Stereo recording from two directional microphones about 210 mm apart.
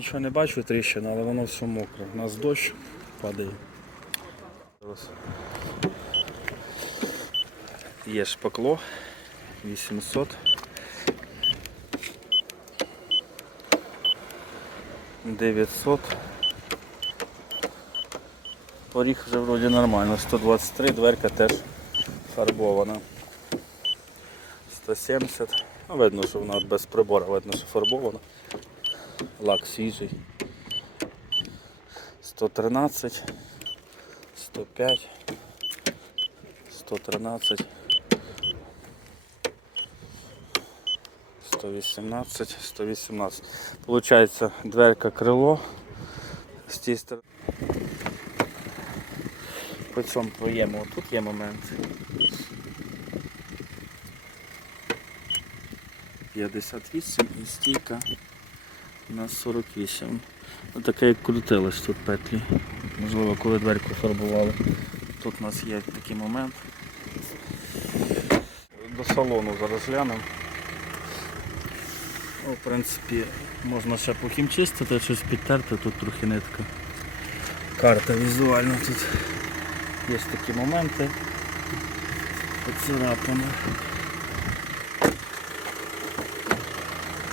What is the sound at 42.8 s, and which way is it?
Speech, 20° left (ahead or behind).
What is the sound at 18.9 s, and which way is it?
Speech, 20° left (ahead or behind).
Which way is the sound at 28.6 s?
20° left (ahead or behind).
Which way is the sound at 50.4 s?
30° left (ahead or behind).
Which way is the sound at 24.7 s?
10° left (ahead or behind).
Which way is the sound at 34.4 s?
25° left (ahead or behind).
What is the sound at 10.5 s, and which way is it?
Vehicle, 5° left (ahead or behind).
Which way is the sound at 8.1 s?
Centre (ahead or behind).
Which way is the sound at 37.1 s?
25° left (ahead or behind).